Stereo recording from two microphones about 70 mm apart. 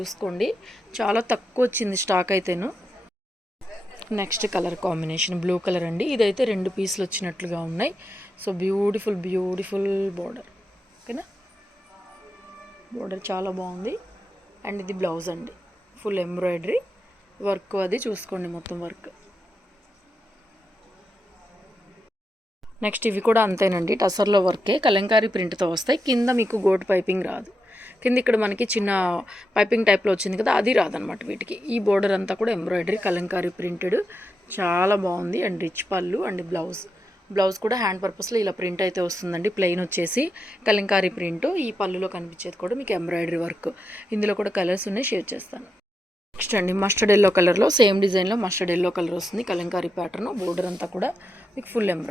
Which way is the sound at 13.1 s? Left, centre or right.
Right.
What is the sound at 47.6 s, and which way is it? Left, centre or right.
A woman's voice, right.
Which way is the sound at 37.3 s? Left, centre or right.
Right.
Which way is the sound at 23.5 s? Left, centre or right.
Right.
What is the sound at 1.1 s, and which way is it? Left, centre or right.
Speech, centre.